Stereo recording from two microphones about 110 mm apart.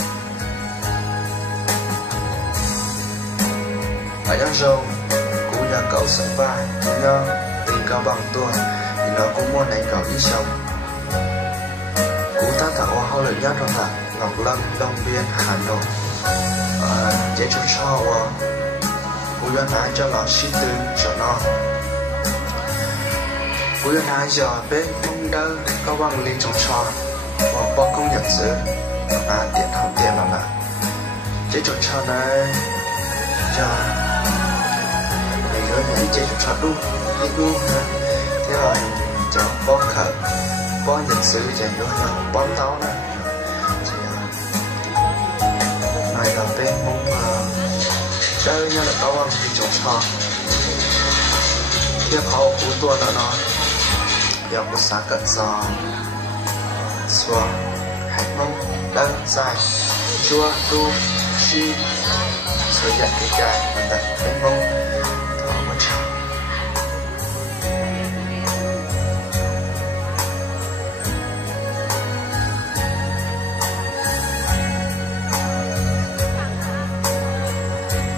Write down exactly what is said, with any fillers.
Ở Giang Dầu, cô nhà cậu sống vai nhớ tình cao bằng tuổi thì nó cũng muốn đánh cậu đi sống. Cú ta thảo hoa hao lớn nhất rồi hả? Ngọc Lâm, Long Biên, Hà Nội. À, dễ cho cho hoa. Cú dân ai cho nó xí tư cho nó. Cú dân ai giờ bên mong đơ có bằng lý trong trò. Và bao công nhận giữ. À, tiện không tiền là mà. Dễ cho cho này. Cho. Mình gửi những dễ cho cho đúng. Hay đúng ha. Thế rồi, cho bó khởi. Bó nhận giữ chạy vô nhau, bó táo nè. Thì này là bên mong chơi nhau là táo bằng thì chỗ trò. Tiếp hậu cú tuôn ở nó. Giờ có xa cận giò xuống hạnh mong đơn dài chua đu chi sử dụng cái cái mà đặt hạnh mong thở một chào.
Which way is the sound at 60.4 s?
20° left (ahead or behind).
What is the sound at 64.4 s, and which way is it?
Music, 20° left (ahead or behind).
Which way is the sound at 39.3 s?
20° left (ahead or behind).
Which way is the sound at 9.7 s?
20° left (ahead or behind).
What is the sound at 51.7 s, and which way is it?
Speech, 20° left (ahead or behind).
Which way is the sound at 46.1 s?
20° left (ahead or behind).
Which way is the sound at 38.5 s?
20° left (ahead or behind).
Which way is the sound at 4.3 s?
20° left (ahead or behind).